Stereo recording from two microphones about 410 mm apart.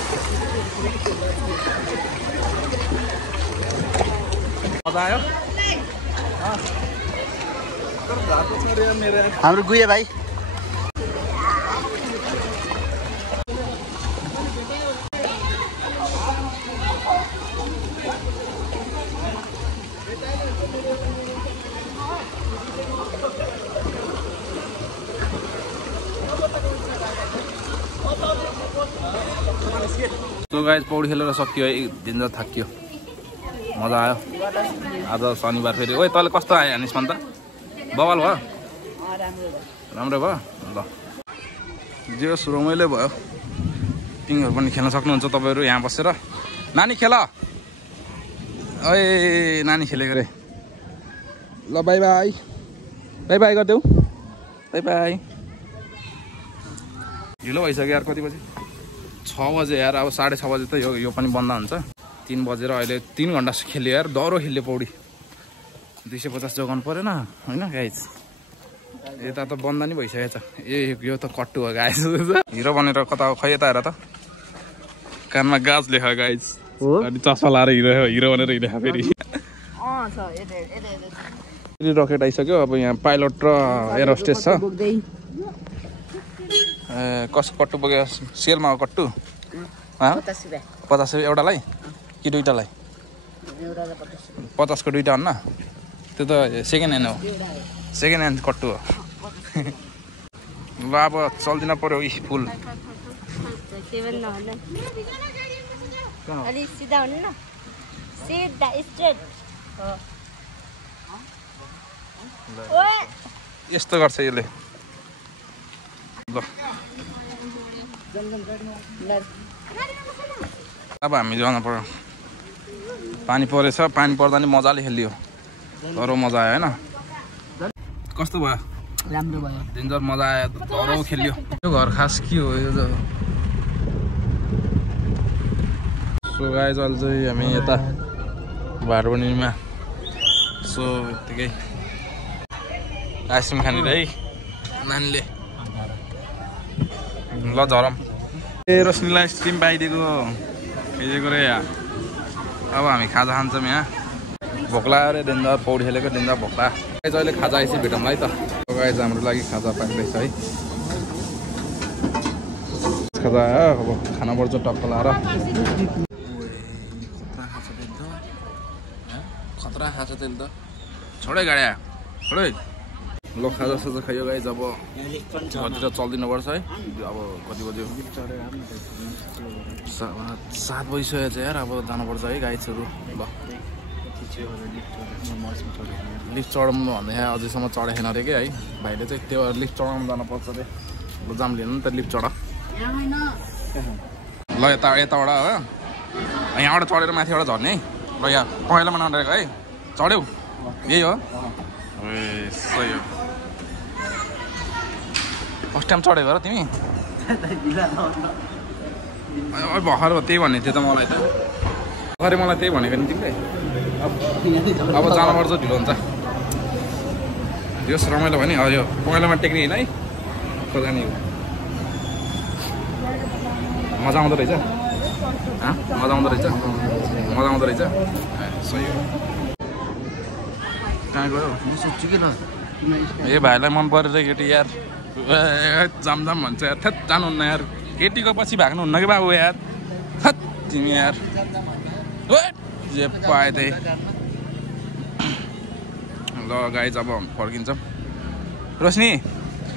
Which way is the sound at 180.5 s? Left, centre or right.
Centre.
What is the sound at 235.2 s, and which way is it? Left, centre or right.
A man's voice, centre.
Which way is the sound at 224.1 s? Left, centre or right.
Centre.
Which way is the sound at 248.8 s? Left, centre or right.
Centre.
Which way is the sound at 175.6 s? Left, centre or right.
Centre.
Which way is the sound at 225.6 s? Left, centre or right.
Centre.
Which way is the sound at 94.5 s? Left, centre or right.
Centre.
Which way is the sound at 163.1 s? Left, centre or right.
Centre.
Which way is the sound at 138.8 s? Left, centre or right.
Centre.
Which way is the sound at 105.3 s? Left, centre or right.
Right.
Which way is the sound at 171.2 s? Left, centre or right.
Centre.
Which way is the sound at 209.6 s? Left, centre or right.
Centre.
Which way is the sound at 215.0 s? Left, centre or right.
Centre.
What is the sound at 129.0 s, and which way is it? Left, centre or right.
Speech, centre.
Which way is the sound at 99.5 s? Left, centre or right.
Centre.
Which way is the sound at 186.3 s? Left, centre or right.
Centre.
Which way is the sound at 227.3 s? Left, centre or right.
Centre.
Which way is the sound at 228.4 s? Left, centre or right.
Centre.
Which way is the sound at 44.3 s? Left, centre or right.
Centre.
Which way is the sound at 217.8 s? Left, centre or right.
Centre.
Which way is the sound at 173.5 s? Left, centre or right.
Centre.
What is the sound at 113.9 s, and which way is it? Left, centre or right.
Speech, centre.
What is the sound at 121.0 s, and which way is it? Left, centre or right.
Speech, centre.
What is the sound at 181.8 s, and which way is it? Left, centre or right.
Speech, centre.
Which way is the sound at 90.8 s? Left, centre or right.
Centre.